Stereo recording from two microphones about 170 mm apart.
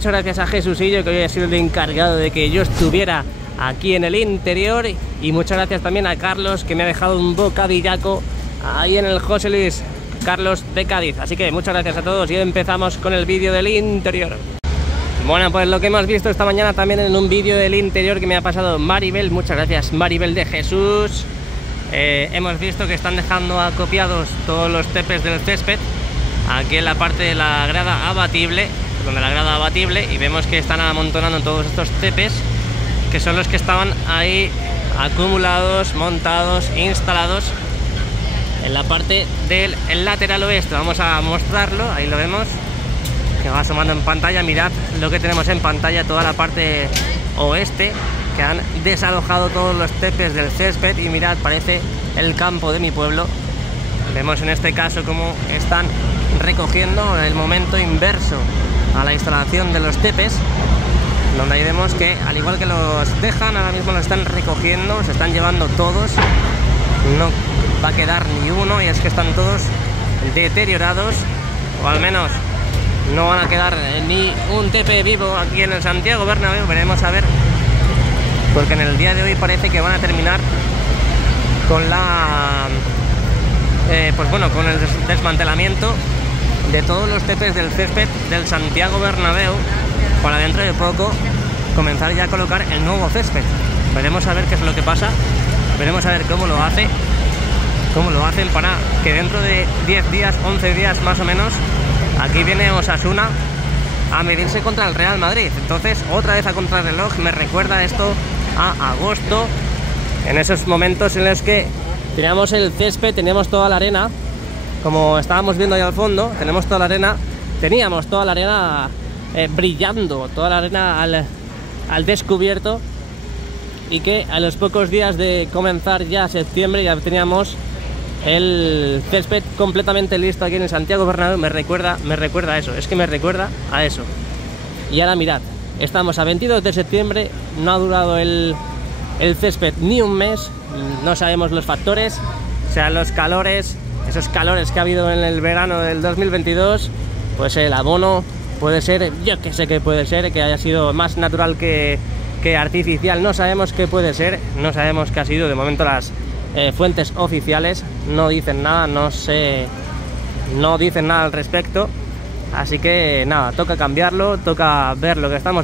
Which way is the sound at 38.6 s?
30° right (ahead or behind).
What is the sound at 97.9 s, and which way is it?
Speech, 15° right (ahead or behind).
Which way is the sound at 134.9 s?
35° right (ahead or behind).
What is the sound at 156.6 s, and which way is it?
Speech, 35° right (ahead or behind).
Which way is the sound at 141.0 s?
55° right (ahead or behind).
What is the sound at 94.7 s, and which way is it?
Vehicle, 5° left (ahead or behind).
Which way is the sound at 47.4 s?
10° right (ahead or behind).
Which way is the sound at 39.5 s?
5° right (ahead or behind).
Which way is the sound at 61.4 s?
20° right (ahead or behind).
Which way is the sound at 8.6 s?
20° right (ahead or behind).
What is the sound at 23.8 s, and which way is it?
Speech, 10° right (ahead or behind).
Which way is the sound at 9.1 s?
Centre (ahead or behind).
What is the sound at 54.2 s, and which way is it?
Speech, 10° right (ahead or behind).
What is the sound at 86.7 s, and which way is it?
Speech, 20° right (ahead or behind).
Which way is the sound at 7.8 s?
Centre (ahead or behind).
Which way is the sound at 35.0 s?
10° left (ahead or behind).